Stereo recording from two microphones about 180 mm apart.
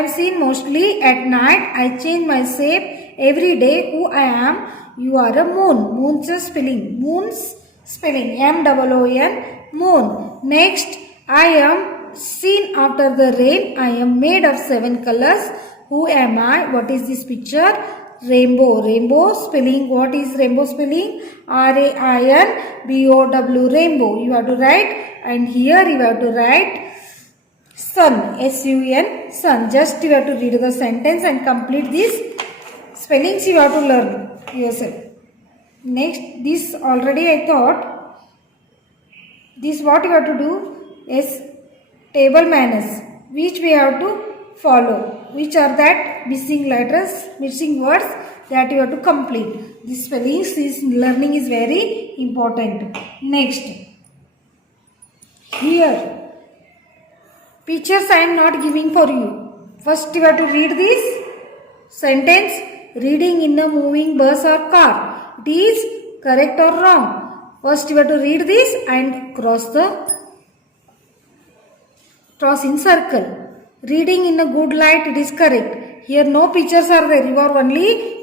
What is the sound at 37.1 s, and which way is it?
A woman's voice, 55° left (ahead or behind).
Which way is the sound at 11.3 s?
50° left (ahead or behind).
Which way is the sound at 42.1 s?
55° left (ahead or behind).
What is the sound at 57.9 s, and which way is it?
A woman's voice, 45° left (ahead or behind).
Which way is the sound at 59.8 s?
55° left (ahead or behind).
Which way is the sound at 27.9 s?
40° left (ahead or behind).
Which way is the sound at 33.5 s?
50° left (ahead or behind).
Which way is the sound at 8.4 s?
50° left (ahead or behind).